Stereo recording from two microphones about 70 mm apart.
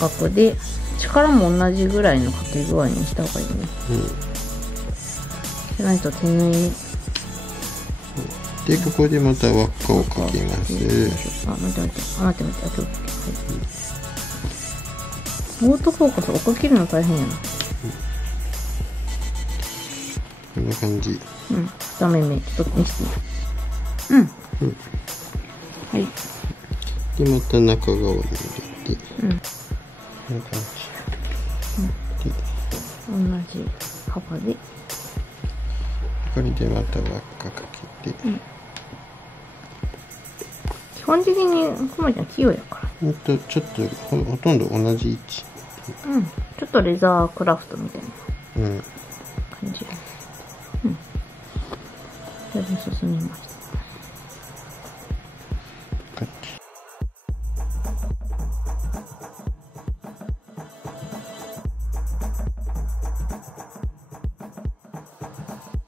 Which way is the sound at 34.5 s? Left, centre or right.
Left.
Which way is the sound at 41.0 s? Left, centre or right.
Left.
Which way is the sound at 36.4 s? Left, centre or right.
Left.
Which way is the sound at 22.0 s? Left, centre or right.
Left.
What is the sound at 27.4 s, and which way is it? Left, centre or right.
Speech, left.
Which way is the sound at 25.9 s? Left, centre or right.
Left.